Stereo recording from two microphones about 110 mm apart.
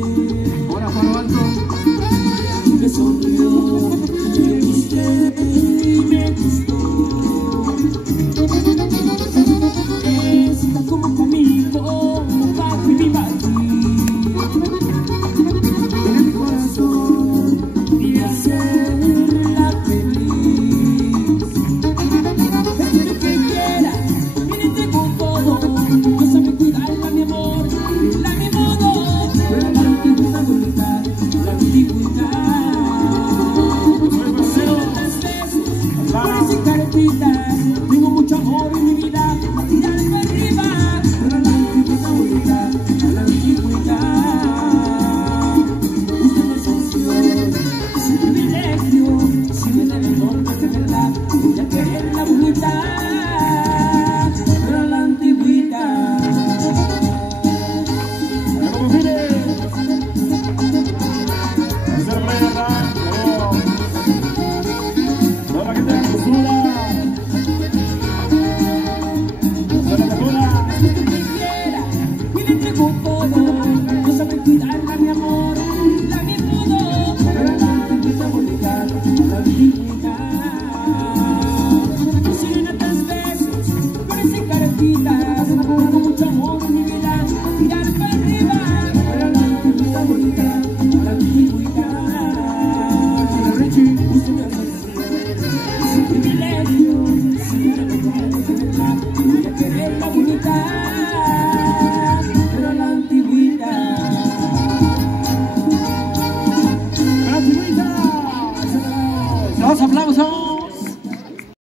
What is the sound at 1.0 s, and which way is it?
Music, 30° left (ahead or behind).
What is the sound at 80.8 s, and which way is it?
Music, 15° left (ahead or behind).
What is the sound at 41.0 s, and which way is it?
Music, 25° left (ahead or behind).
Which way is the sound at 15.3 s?
20° left (ahead or behind).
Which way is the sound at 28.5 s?
20° left (ahead or behind).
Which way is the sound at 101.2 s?
20° left (ahead or behind).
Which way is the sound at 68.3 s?
15° left (ahead or behind).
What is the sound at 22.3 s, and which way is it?
Music, 20° left (ahead or behind).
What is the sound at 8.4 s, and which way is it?
Music, 35° left (ahead or behind).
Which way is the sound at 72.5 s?
15° left (ahead or behind).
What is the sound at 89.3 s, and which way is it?
Music, 15° left (ahead or behind).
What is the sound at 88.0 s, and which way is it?
Music, 15° left (ahead or behind).